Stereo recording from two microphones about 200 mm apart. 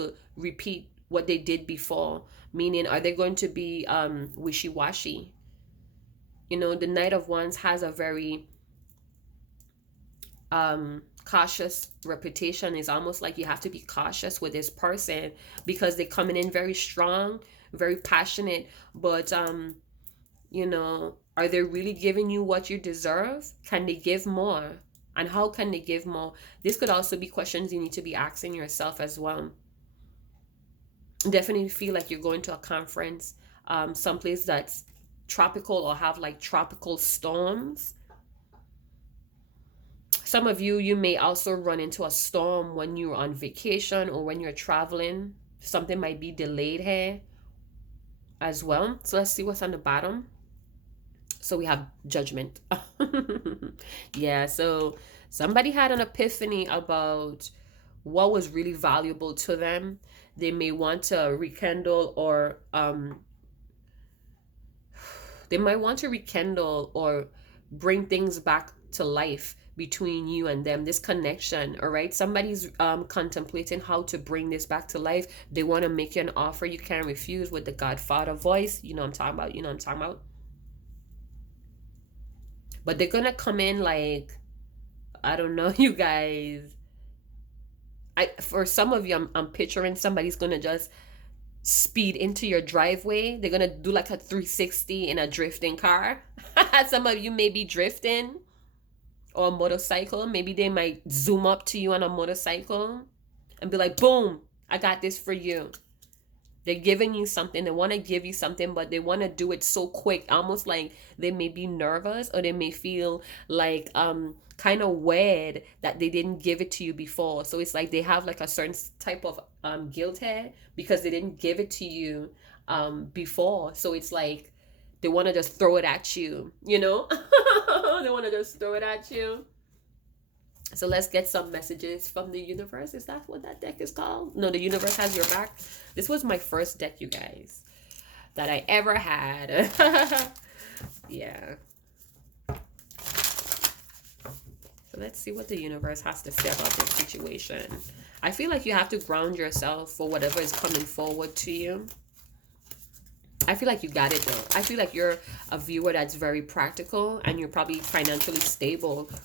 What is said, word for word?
repeat what they did before? Meaning, are they going to be um, wishy-washy? You know, the Knight of Wands has a very um, cautious reputation. It's almost like you have to be cautious with this person because they're coming in very strong, very passionate. But, um, you know, are they really giving you what you deserve? Can they give more? And how can they give more? This could also be questions you need to be asking yourself as well. Definitely feel like you're going to a conference, um, someplace that's tropical or have like tropical storms. Some of you, you may also run into a storm when you're on vacation or when you're traveling. Something might be delayed here as well. So let's see what's on the bottom. So we have Judgment. Yeah, so somebody had an epiphany about what was really valuable to them. They may want to rekindle or um they might want to rekindle or bring things back to life between you and them, this connection. All right, somebody's um contemplating how to bring this back to life. They want to make you an offer you can't refuse with the Godfather voice. You know what I'm talking about. You know what I'm talking about. But they're gonna come in like, I don't know, you guys. I for some of you, I'm I'm picturing somebody's gonna just speed into your driveway. They're gonna do like a three sixty in a drifting car. Some of you may be drifting, or a motorcycle. Maybe they might zoom up to you on a motorcycle and be like, boom, I got this for you. They're giving you something. They want to give you something, but they want to do it so quick, almost like they may be nervous, or they may feel like um kind of weird that they didn't give it to you before. So it's like they have like a certain type of um guilt here because they didn't give it to you um before. So it's like they want to just throw it at you, you know? They want to just throw it at you. So let's get some messages from the universe. Is that what that deck is called? No, the universe has your back. This was my first deck, you guys, that I ever had. Yeah. So let's see what the universe has to say about this situation. I feel like you have to ground yourself for whatever is coming forward to you. I feel like you got it though. I feel like you're a viewer that's very practical and you're probably financially stable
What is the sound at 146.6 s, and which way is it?
Speech, 25° right (ahead or behind).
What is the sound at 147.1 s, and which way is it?
Speech, 45° right (ahead or behind).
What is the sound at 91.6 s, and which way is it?
Speech, 45° right (ahead or behind).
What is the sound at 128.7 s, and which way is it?
Speech, 65° right (ahead or behind).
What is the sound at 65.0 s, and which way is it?
Speech, 55° right (ahead or behind).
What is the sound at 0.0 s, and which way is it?
Speech, 55° right (ahead or behind).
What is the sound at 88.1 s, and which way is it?
A woman's voice, 50° right (ahead or behind).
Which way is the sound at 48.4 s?
50° right (ahead or behind).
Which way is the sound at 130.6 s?
50° right (ahead or behind).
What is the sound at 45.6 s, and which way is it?
Speech, 50° right (ahead or behind).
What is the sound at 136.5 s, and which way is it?
A woman's voice, 45° right (ahead or behind).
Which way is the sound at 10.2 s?
55° right (ahead or behind).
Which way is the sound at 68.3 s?
60° right (ahead or behind).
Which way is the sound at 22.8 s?
55° right (ahead or behind).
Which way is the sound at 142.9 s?
25° right (ahead or behind).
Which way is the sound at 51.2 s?
50° right (ahead or behind).